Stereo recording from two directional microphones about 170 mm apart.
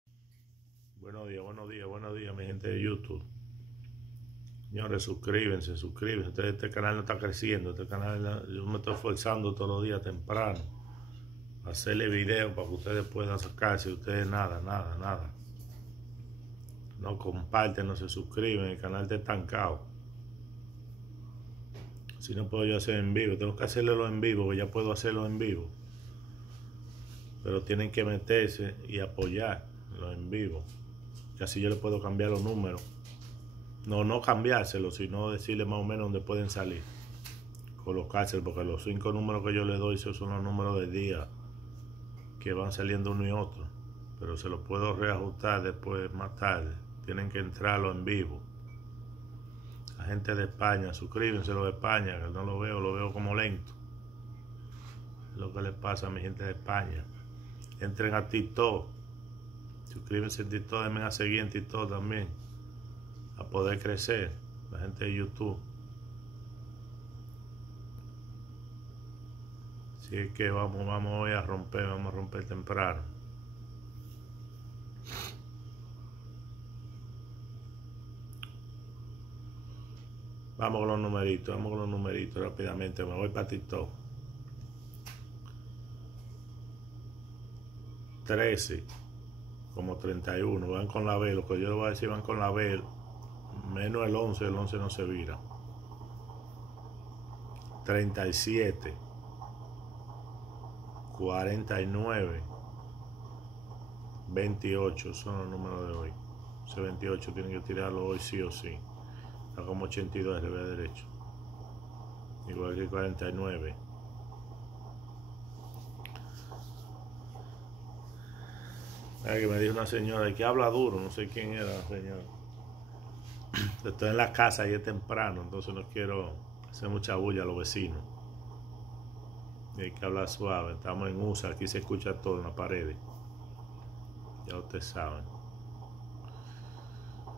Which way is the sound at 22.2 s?
20° left (ahead or behind).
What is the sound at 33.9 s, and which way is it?
Speech, 15° left (ahead or behind).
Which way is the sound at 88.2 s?
15° left (ahead or behind).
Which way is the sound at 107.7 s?
10° left (ahead or behind).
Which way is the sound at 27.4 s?
15° left (ahead or behind).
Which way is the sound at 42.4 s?
15° left (ahead or behind).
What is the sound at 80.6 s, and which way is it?
Speech, 10° left (ahead or behind).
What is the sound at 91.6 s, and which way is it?
Speech, 15° left (ahead or behind).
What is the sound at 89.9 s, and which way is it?
Speech, 15° left (ahead or behind).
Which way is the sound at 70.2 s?
15° left (ahead or behind).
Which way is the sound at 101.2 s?
15° left (ahead or behind).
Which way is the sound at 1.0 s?
15° left (ahead or behind).